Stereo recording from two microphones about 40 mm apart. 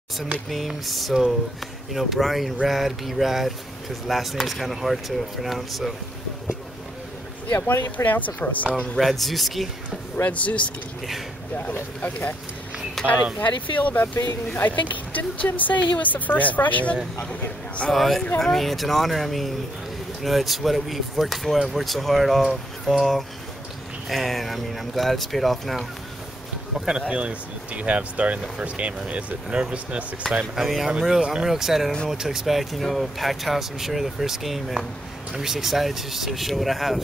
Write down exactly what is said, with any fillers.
Some nicknames, so you know, Brian Rad, B Rad, because the last name is kind of hard to pronounce. So yeah, why don't you pronounce it for us? Um, Radzewski. Radzewski. Yeah. Got it. Okay. How, um, do, how do you feel about being? I think didn't Jim say he was the first yeah, freshman? Yeah. So, uh, I mean, it's an honor. I mean, you know, it's what we've worked for. I've worked so hard all fall, and I mean, I'm glad it's paid off now. What kind of feelings do you have starting the first game? I mean, is it nervousness, excitement? How, I mean, I'm real, I'm real excited. I don't know what to expect. You know, packed house, I'm sure, the first game, and I'm just excited to, to show what I have.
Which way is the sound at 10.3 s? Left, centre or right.
Left.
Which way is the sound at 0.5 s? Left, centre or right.
Centre.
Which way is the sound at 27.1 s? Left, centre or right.
Right.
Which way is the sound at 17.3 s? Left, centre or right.
Left.